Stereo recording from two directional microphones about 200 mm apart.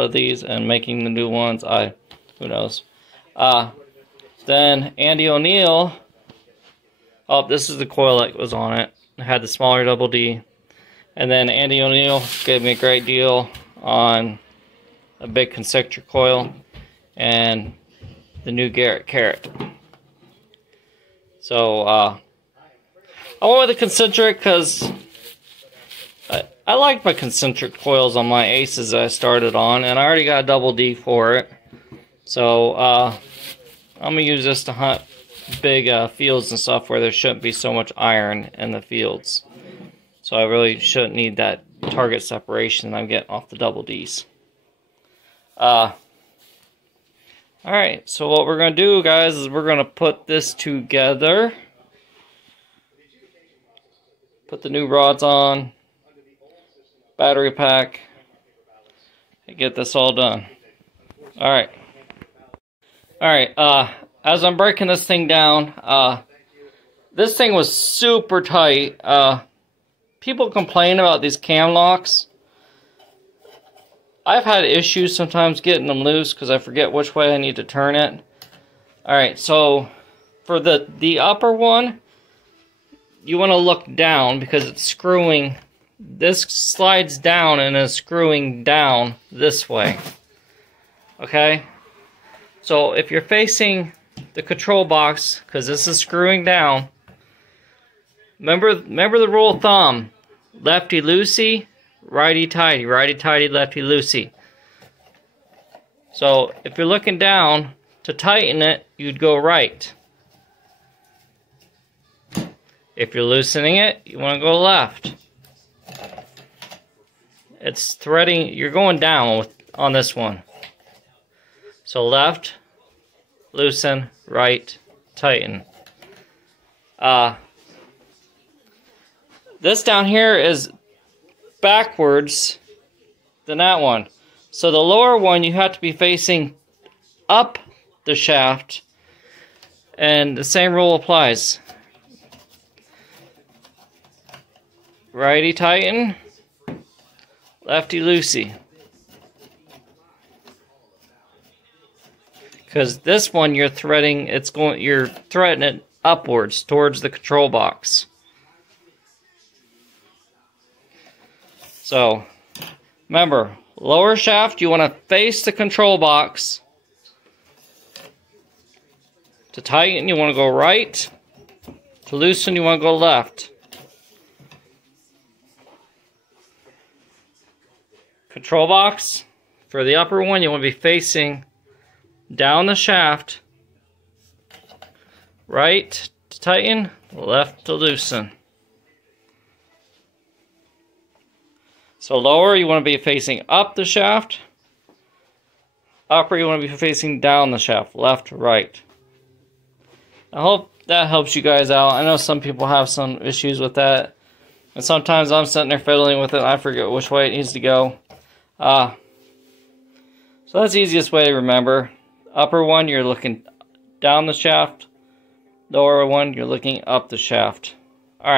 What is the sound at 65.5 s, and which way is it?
Speech, 5° left (ahead or behind).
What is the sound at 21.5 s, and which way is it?
Speech, 15° left (ahead or behind).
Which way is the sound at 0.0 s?
15° left (ahead or behind).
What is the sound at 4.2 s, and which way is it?
Speech, 20° left (ahead or behind).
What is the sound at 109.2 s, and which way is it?
Speech, 5° left (ahead or behind).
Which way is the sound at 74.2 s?
Centre (ahead or behind).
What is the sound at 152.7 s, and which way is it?
Speech, centre (ahead or behind).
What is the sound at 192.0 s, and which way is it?
Speech, centre (ahead or behind).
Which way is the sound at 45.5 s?
15° left (ahead or behind).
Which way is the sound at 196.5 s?
10° left (ahead or behind).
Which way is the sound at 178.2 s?
5° left (ahead or behind).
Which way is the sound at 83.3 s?
5° left (ahead or behind).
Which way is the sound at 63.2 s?
5° left (ahead or behind).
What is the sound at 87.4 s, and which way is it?
Speech, centre (ahead or behind).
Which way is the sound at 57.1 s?
15° left (ahead or behind).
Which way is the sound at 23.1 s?
15° left (ahead or behind).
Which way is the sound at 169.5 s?
5° left (ahead or behind).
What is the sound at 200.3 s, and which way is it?
Speech, centre (ahead or behind).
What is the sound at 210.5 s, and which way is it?
Speech, 10° left (ahead or behind).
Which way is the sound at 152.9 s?
Centre (ahead or behind).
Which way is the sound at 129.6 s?
5° left (ahead or behind).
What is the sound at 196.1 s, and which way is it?
Speech, 5° left (ahead or behind).